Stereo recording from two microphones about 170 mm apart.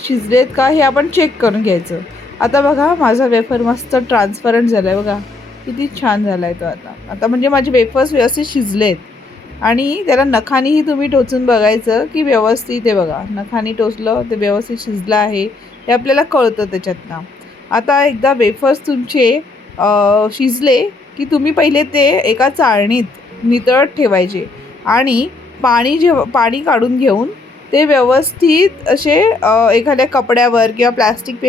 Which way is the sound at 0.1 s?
20° left (ahead or behind).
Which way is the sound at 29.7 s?
25° left (ahead or behind).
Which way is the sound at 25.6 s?
25° left (ahead or behind).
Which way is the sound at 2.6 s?
Centre (ahead or behind).